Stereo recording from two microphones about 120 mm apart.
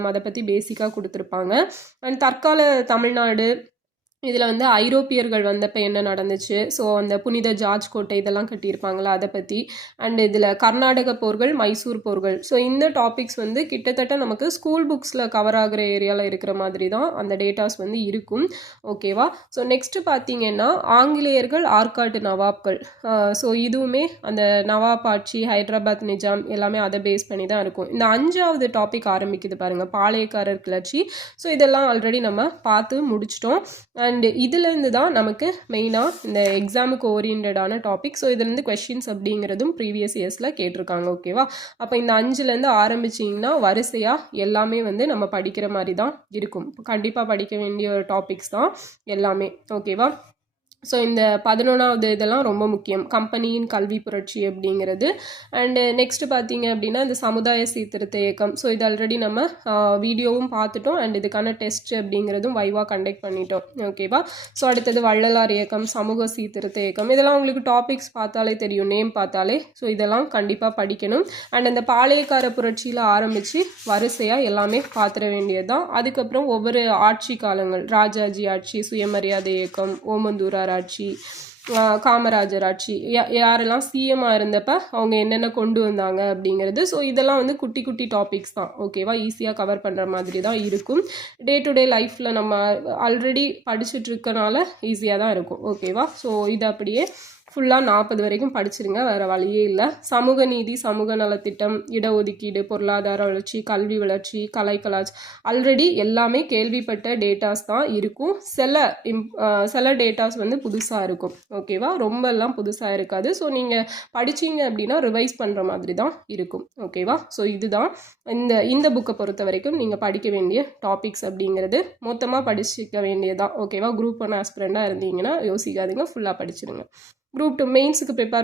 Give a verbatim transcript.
அதை பற்றி பேசிக்காக கொடுத்துருப்பாங்க. அண்ட் தற்கால தமிழ்நாடு இதில் வந்து ஐரோப்பியர்கள் வந்தப்போ என்ன நடந்துச்சு, ஸோ அந்த புனித ஜார்ஜ் கோட்டை இதெல்லாம் கட்டியிருப்பாங்களா அதை பற்றி. அண்ட் இதில் கர்நாடக போர்கள், மைசூர் போர்கள், ஸோ இந்த டாபிக்ஸ் வந்து கிட்டத்தட்ட நமக்கு ஸ்கூல் புக்ஸில் கவர் ஆகிற ஏரியாவில் இருக்கிற மாதிரி தான் அந்த டேட்டாஸ் வந்து இருக்கும். ஓகேவா. ஸோ நெக்ஸ்ட்டு பார்த்தீங்கன்னா ஆங்கிலேயர்கள், ஆற்காட்டு நவாப்கள். ஸோ இதுவுமே அந்த நவாப் ஆட்சி, ஹைதராபாத் நிஜாம் எல்லாமே அதை பேஸ் பண்ணி தான் இருக்கும். இந்த அஞ்சாவது டாபிக் ஆரம்பிக்குது பாருங்கள், பாளையக்காரர் கிளர்ச்சி. ஸோ இதெல்லாம் ஆல்ரெடி நம்ம பார்த்து முடிச்சிட்டோம். அண்ட் இதுலேருந்து தான் நமக்கு மெயினாக இந்த எக்ஸாமுக்கு ஓரியன்டான டாபிக். ஸோ இதுலேருந்து கொஷின்ஸ் அப்படிங்கிறதும் ப்ரீவியஸ் இயர்ஸில் கேட்டிருக்காங்க. ஓகேவா. அப்போ இந்த அஞ்சுலேருந்து ஆரம்பிச்சிங்கன்னா வரிசையாக எல்லாமே வந்து நம்ம படிக்கிற மாதிரி தான் இருக்கும். கண்டிப்பாக படிக்க வேண்டிய ஒரு டாபிக்ஸ் தான் எல்லாமே. ஓகேவா. ஸோ இந்த பதினொன்றாவது இதெல்லாம் ரொம்ப முக்கியம், கம்பெனியின் கல்வி புரட்சி அப்படிங்கிறது. அண்டு நெக்ஸ்ட் பார்த்தீங்க அப்படின்னா இந்த சமுதாய சீர்திருத்த இயக்கம். ஸோ இது ஆல்ரெடி நம்ம வீடியோவும் பார்த்துட்டோம். அண்ட் இதுக்கான டெஸ்ட் அப்படிங்கிறதும் வைவா கண்டக்ட் பண்ணிட்டோம். ஓகேவா. ஸோ அடுத்தது வள்ளலார் இயக்கம், சமூக சீர்திருத்த இயக்கம். இதெல்லாம் உங்களுக்கு டாபிக்ஸ் பார்த்தாலே தெரியும், நேம் பார்த்தாலே. ஸோ இதெல்லாம் கண்டிப்பாக படிக்கணும். அண்ட் அந்த பாளையக்கார புரட்சியில் ஆரம்பித்து வரிசையாக எல்லாமே பார்த்துட வேண்டியது தான். அதுக்கப்புறம் ஒவ்வொரு ஆட்சி காலங்கள், ராஜாஜி ஆட்சி, சுயமரியாதை இயக்கம், ஓமந்தூரார் ஆட்சி, காமராஜர் ஆட்சி, யாரெல்லாம் சிஎம்மாக இருந்தப்ப அவங்க என்னென்ன கொண்டு வந்தாங்க அப்படிங்கிறது. ஸோ இதெல்லாம் வந்து குட்டி குட்டி டாபிக்ஸ் தான். ஓகேவா. ஈஸியாக கவர் பண்ணுற மாதிரி தான் இருக்கும். டே டு டே லைஃப்பில் நம்ம ஆல்ரெடி படிச்சுட்டு இருக்கனால ஈஸியாக தான் இருக்கும். ஓகேவா. ஸோ இது அப்படியே ஃபுல்லாக நாற்பது வரைக்கும் படிச்சிருங்க, வேறு வழியே இல்லை. சமூக நீதி, சமூக நலத்திட்டம், இடஒதுக்கீடு, பொருளாதார வளர்ச்சி, கல்வி வளர்ச்சி, கலை கலாச்சாரம், ஆல்ரெடி எல்லாமே கேள்விப்பட்ட டேட்டாஸ் தான் இருக்கும். சில இம் சில டேட்டாஸ் வந்து புதுசாக இருக்கும். ஓகேவா. ரொம்ப எல்லாம் புதுசாக இருக்காது. ஸோ நீங்கள் படிச்சிங்க அப்படின்னா ரிவைஸ் பண்ணுற மாதிரி தான் இருக்கும். ஓகேவா. ஸோ இதுதான் இந்த இந்த புக்கை பொறுத்த வரைக்கும் நீங்கள் படிக்க வேண்டிய டாபிக்ஸ் அப்படிங்கிறது. மொத்தமாக படிச்சிக்க வேண்டியதான். ஓகேவா. குரூப் ஒன் ஆஸ்பிரண்டாக இருந்தீங்கன்னா யோசிக்காதீங்க, ஃபுல்லாக படிச்சிடுங்க. Group two மெயின்ஸுக்கு prepare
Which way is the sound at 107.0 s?
30° right (ahead or behind).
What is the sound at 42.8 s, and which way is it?
A woman's voice, 30° right (ahead or behind).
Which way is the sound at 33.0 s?
25° right (ahead or behind).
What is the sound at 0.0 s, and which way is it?
Speech, 35° right (ahead or behind).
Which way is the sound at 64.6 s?
30° right (ahead or behind).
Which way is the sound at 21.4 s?
30° right (ahead or behind).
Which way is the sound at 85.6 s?
30° right (ahead or behind).